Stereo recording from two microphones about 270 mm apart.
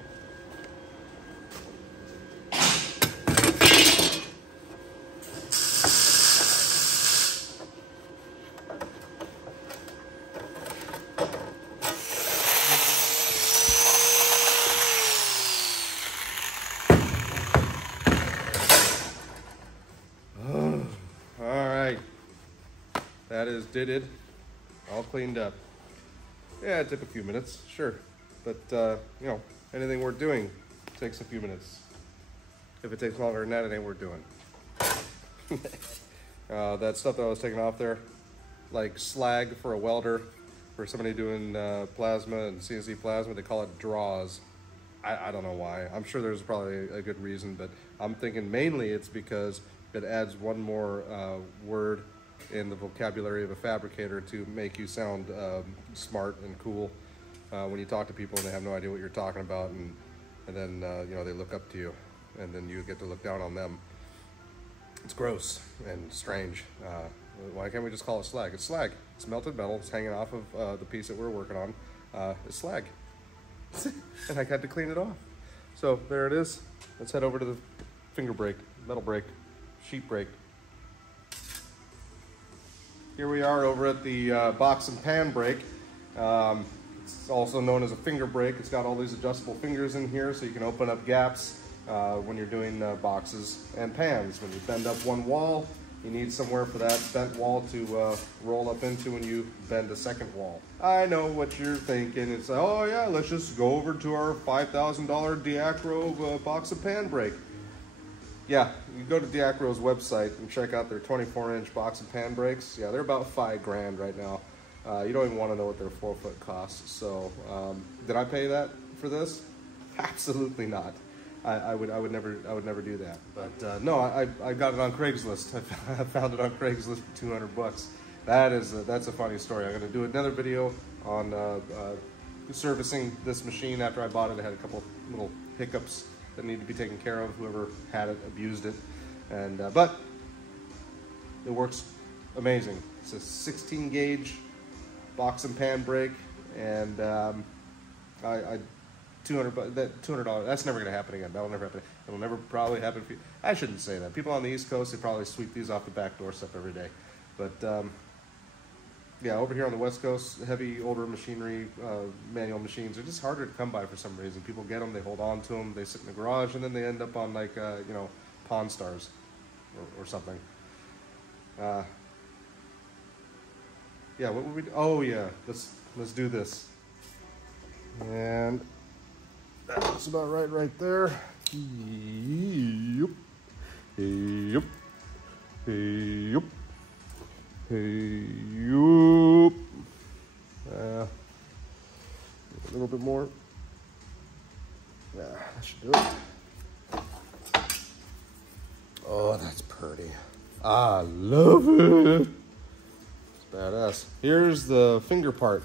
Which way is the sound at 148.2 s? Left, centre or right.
Centre.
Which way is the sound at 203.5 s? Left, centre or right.
Centre.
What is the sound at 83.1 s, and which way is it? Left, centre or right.
A man's voice, centre.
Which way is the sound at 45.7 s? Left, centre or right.
Centre.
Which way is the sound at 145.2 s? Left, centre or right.
Centre.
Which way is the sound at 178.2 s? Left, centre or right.
Centre.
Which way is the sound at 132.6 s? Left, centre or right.
Centre.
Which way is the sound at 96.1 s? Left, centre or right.
Centre.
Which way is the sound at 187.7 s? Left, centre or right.
Centre.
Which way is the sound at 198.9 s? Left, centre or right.
Centre.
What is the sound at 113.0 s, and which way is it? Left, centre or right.
A man's voice, centre.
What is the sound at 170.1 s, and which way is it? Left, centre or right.
Speech, centre.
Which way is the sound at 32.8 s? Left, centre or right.
Centre.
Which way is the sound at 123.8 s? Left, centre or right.
Centre.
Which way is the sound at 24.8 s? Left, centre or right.
Centre.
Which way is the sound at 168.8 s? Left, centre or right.
Centre.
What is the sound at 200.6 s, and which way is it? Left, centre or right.
Mantra, centre.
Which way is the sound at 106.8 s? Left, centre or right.
Centre.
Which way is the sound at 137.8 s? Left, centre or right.
Centre.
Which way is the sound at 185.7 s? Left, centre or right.
Centre.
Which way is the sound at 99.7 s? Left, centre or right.
Centre.